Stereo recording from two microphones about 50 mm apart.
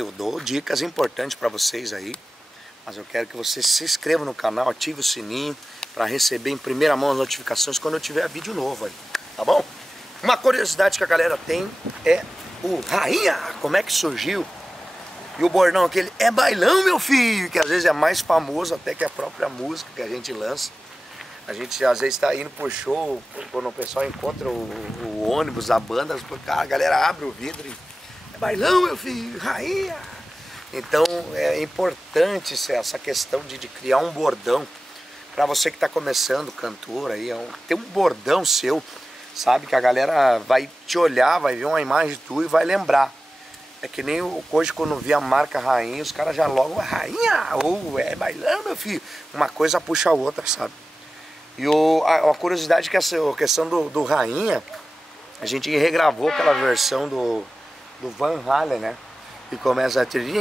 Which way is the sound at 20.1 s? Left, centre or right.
Centre.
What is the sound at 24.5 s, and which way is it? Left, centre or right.
Speech, centre.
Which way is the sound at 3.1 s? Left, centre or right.
Centre.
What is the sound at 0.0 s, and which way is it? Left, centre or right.
Speech, centre.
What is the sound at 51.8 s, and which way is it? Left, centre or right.
Speech, centre.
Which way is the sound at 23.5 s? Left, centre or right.
Centre.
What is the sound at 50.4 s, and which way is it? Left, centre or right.
Speech, centre.